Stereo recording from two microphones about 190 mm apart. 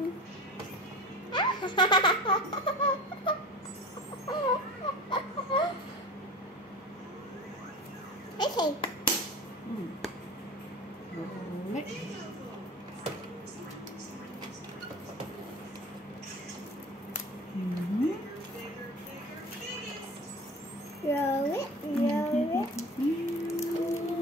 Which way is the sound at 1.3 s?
25° left (ahead or behind).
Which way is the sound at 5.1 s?
25° left (ahead or behind).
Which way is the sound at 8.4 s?
20° left (ahead or behind).